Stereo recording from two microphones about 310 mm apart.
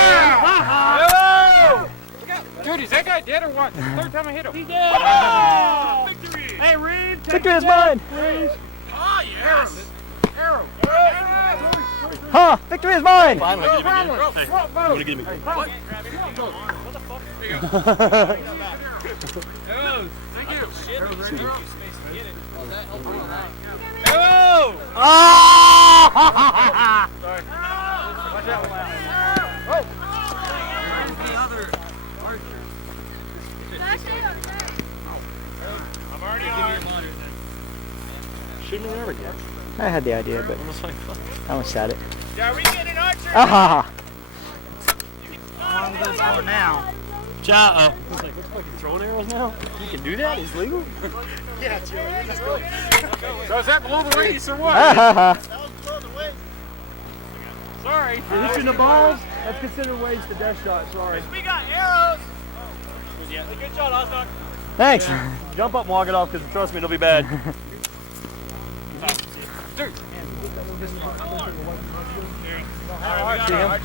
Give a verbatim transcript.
Dude, is that guy dead or what? Third time I hit him. He did. Oh! Victory! Hey, Reed, victory is mine. Oh, yes. Arrow. Arrow. Huh? Victory is mine. Finally, give me a trophy. I'm gonna give me. What? What the fuck? There you go. Arrows. Thank you. Shit. You space to get it. Oh, that helped me a lot. Arrow! Ah! Sorry. Watch out. Oh. Where's the other archer? I'm already on. Shoot me over again. I had the idea, but I almost had it. Are we getting an archer? Ah! On this one now. Ja oh. He's like, what's fucking throwing arrows now? You can do that? It's legal? Yeah, it's legal. So is that below the waist or what? That was below the waist. Sorry. You're hitting the balls? That's considered waist to death shot, sorry. We got arrows! Yeah. Good shot, Osnock. Thanks. Yeah. Jump up and walk it off, because trust me, it'll be bad. Dude.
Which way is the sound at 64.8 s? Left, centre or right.
Centre.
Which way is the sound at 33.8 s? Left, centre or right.
Right.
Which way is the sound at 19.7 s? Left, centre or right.
Right.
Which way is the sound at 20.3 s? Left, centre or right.
Right.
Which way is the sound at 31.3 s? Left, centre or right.
Right.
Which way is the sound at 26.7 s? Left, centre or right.
Right.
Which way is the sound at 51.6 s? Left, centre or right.
Left.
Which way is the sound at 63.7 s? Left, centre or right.
Left.